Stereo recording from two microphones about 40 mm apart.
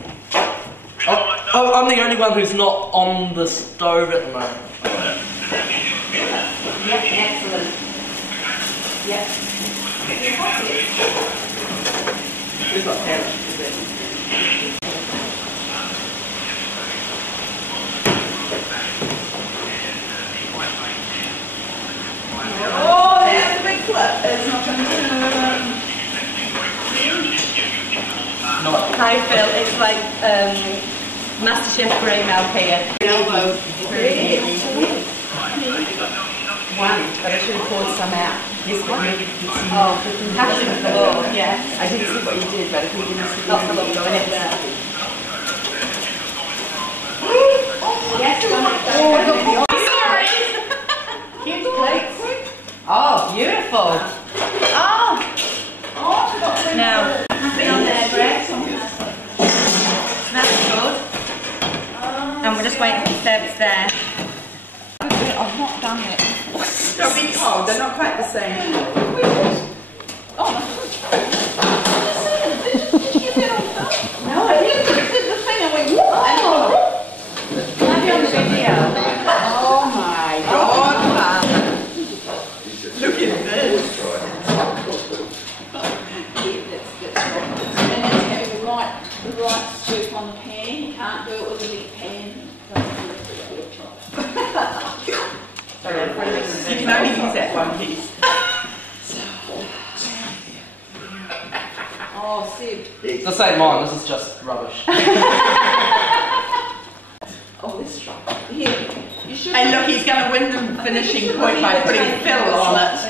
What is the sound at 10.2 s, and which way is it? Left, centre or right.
Speech, left.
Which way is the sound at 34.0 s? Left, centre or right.
Left.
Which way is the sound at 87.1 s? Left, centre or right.
Left.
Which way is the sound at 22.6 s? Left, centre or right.
Left.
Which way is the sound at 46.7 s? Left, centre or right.
Left.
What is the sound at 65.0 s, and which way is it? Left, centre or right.
Dishes, left.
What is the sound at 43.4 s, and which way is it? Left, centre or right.
Speech, left.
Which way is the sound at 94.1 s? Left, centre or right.
Left.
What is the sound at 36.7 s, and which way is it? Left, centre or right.
Speech, left.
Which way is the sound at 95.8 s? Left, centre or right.
Left.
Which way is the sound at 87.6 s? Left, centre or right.
Left.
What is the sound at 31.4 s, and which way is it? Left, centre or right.
Speech, left.